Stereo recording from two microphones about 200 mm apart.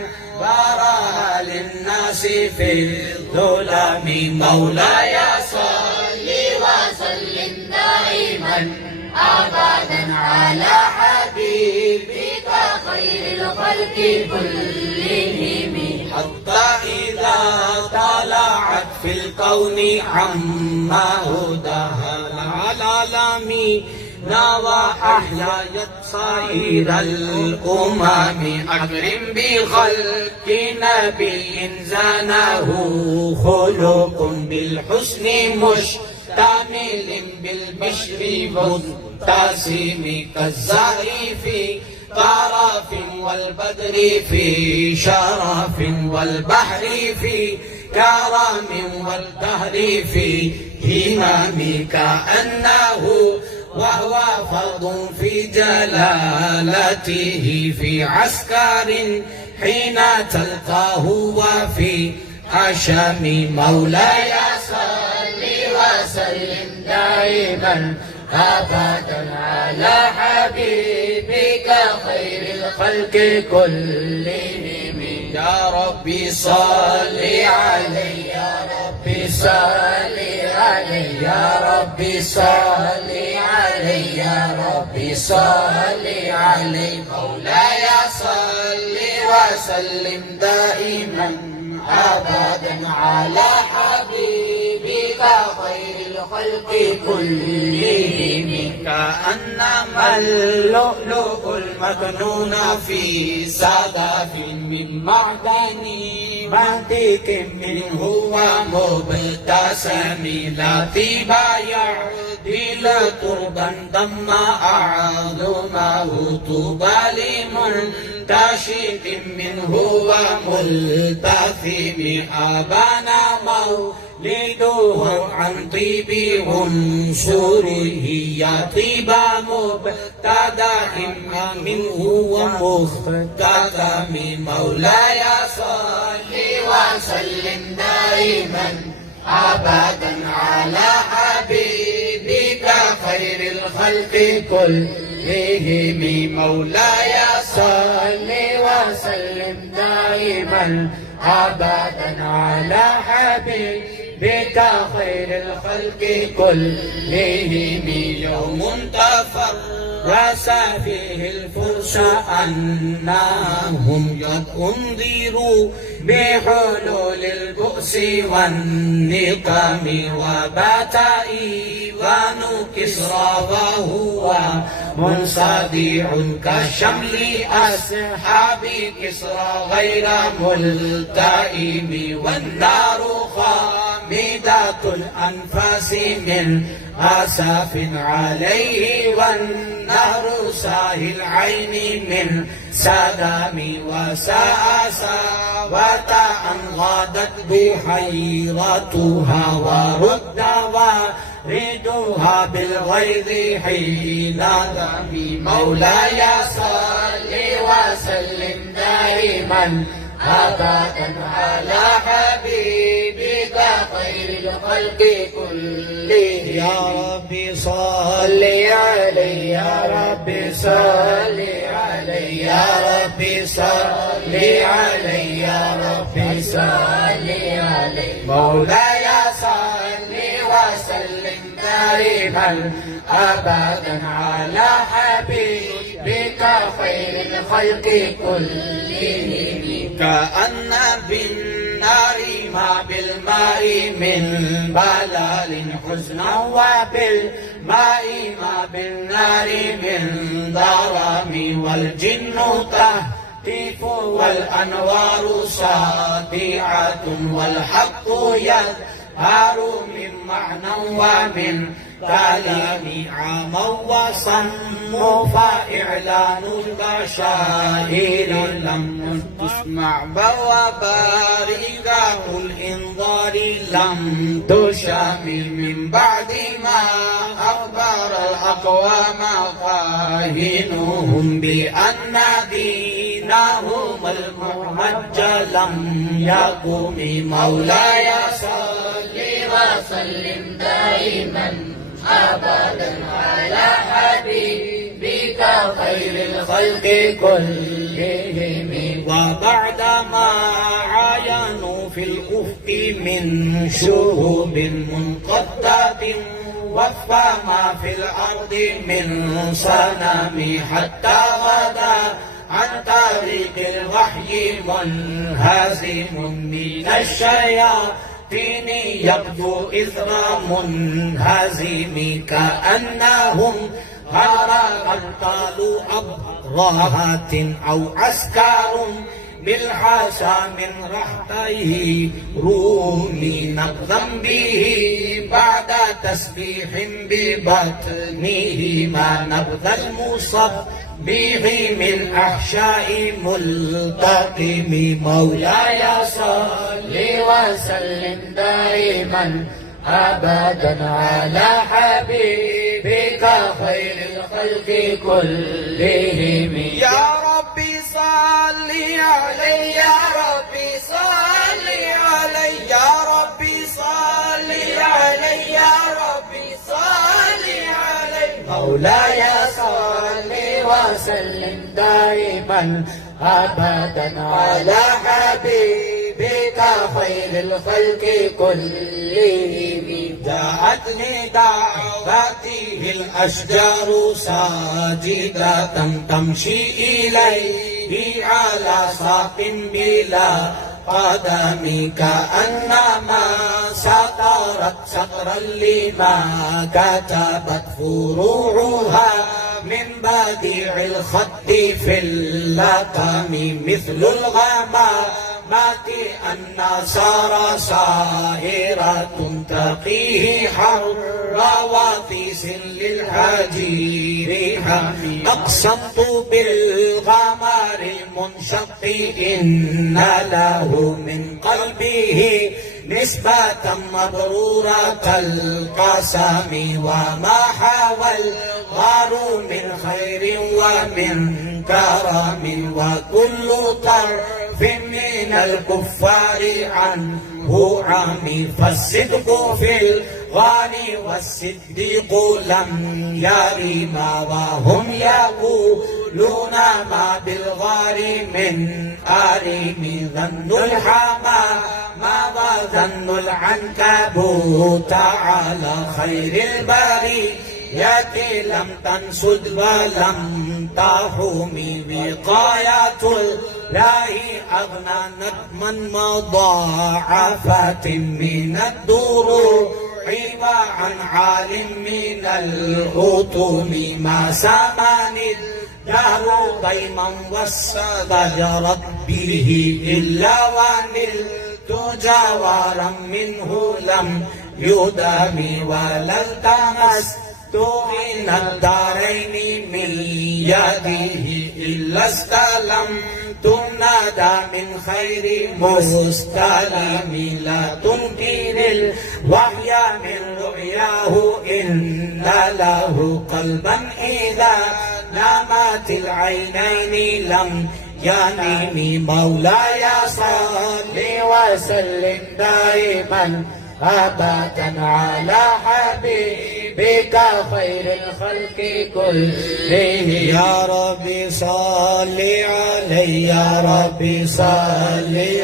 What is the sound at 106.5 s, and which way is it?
Music, 35° left (ahead or behind).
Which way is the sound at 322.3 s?
40° left (ahead or behind).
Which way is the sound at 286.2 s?
40° left (ahead or behind).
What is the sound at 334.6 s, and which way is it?
Mantra, 40° left (ahead or behind).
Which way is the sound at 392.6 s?
35° left (ahead or behind).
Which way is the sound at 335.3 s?
40° left (ahead or behind).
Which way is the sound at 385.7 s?
35° left (ahead or behind).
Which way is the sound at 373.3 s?
35° left (ahead or behind).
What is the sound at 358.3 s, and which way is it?
Music, 40° left (ahead or behind).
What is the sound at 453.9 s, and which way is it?
Mantra, 35° left (ahead or behind).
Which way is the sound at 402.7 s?
35° left (ahead or behind).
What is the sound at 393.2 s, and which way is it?
Music, 15° left (ahead or behind).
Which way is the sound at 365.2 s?
35° left (ahead or behind).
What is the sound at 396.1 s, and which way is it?
Music, 15° left (ahead or behind).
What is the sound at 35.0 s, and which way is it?
Mantra, 40° right (ahead or behind).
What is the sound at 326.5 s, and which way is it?
Mantra, 40° left (ahead or behind).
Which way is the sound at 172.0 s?
55° left (ahead or behind).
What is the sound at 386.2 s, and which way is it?
Music, 15° left (ahead or behind).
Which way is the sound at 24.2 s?
15° left (ahead or behind).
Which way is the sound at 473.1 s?
35° left (ahead or behind).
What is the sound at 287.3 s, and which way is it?
Mantra, 40° left (ahead or behind).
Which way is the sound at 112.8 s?
50° left (ahead or behind).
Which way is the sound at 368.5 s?
35° left (ahead or behind).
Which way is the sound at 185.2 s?
40° left (ahead or behind).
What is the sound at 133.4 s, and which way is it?
Mantra, 30° left (ahead or behind).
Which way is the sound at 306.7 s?
40° left (ahead or behind).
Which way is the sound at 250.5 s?
40° left (ahead or behind).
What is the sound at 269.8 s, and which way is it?
Mantra, 40° left (ahead or behind).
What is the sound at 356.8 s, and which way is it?
Music, 40° left (ahead or behind).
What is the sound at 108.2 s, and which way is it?
Mantra, 40° left (ahead or behind).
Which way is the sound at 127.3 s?
30° left (ahead or behind).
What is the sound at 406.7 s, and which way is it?
Music, 35° left (ahead or behind).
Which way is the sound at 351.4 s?
40° left (ahead or behind).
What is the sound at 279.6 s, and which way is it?
Mantra, 40° left (ahead or behind).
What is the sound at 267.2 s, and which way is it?
Mantra, 40° left (ahead or behind).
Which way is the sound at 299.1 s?
40° left (ahead or behind).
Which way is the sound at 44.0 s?
40° right (ahead or behind).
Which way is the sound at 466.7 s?
40° left (ahead or behind).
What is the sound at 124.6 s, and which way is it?
Music, 30° left (ahead or behind).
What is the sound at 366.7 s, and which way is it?
Music, 35° left (ahead or behind).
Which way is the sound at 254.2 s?
40° left (ahead or behind).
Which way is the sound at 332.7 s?
40° left (ahead or behind).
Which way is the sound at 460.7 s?
35° left (ahead or behind).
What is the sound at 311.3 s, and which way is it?
Chant, 40° left (ahead or behind).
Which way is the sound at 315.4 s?
40° left (ahead or behind).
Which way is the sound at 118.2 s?
50° left (ahead or behind).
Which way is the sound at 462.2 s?
35° left (ahead or behind).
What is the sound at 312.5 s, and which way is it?
Mantra, 40° left (ahead or behind).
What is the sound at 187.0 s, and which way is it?
Mantra, 40° left (ahead or behind).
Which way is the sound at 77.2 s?
50° left (ahead or behind).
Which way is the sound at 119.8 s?
45° left (ahead or behind).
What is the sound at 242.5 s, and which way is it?
Mantra, 40° left (ahead or behind).